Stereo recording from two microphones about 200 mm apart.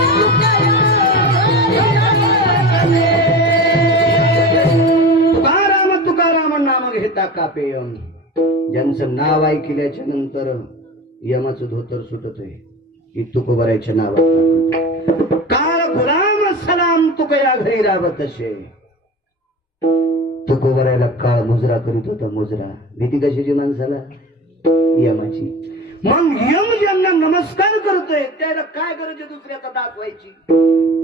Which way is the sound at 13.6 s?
50° left (ahead or behind).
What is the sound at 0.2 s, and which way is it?
Music, 55° left (ahead or behind).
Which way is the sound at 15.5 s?
55° left (ahead or behind).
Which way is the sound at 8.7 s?
55° left (ahead or behind).